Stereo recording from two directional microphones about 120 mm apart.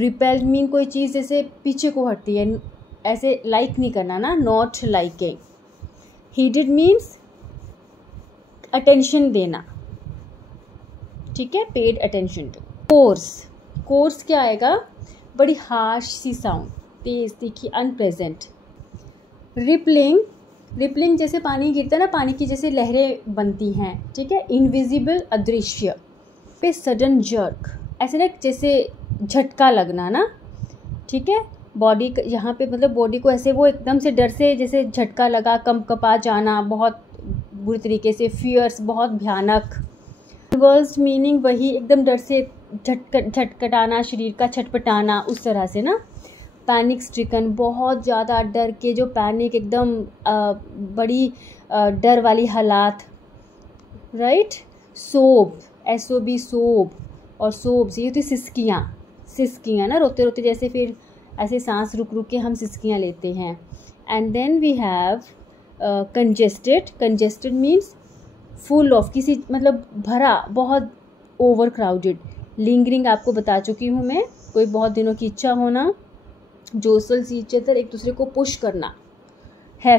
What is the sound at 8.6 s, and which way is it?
A woman's voice, 25° left (ahead or behind).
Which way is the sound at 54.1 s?
25° left (ahead or behind).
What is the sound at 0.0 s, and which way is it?
A woman's voice, 20° left (ahead or behind).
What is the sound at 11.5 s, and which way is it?
A woman's voice, 25° left (ahead or behind).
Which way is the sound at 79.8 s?
20° left (ahead or behind).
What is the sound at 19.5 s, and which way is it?
A woman's voice, 30° left (ahead or behind).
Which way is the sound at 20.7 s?
30° left (ahead or behind).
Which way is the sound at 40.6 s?
20° left (ahead or behind).